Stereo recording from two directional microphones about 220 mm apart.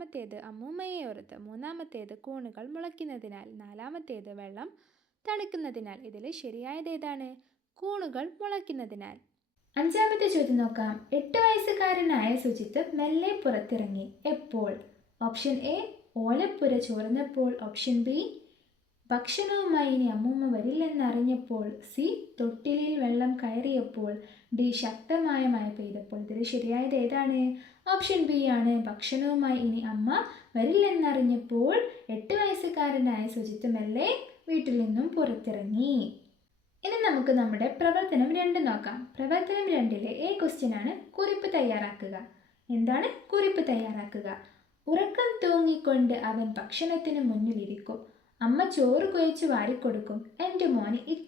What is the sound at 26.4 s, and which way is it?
A woman's voice, 50° right (ahead or behind).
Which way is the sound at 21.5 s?
50° right (ahead or behind).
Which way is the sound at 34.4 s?
50° right (ahead or behind).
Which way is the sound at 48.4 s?
50° right (ahead or behind).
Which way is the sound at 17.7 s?
50° right (ahead or behind).